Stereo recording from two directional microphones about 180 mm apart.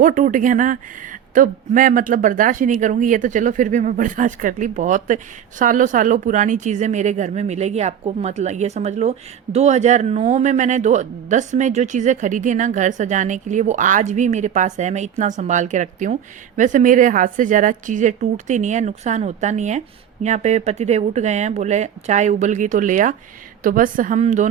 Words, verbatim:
वो टूट गया ना तो मैं मतलब बर्दाश्त ही नहीं करूँगी। ये तो चलो फिर भी मैं बर्दाश्त कर ली। बहुत सालों सालों पुरानी चीज़ें मेरे घर में मिलेगी आपको, मतलब ये समझ लो दो हज़ार नौ में मैंने दो दस में जो चीज़ें खरीदी ना घर सजाने के लिए, वो आज भी मेरे पास है। मैं इतना संभाल के रखती हूँ। वैसे मेरे हाथ से ज़रा चीज़ें टूटती नहीं है, नुकसान होता नहीं है। यहाँ पे पतिदेव उठ गए हैं, बोले चाय उबल गई तो ले आ। तो बस हम दोनों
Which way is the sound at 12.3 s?
45° right (ahead or behind).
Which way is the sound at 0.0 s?
45° right (ahead or behind).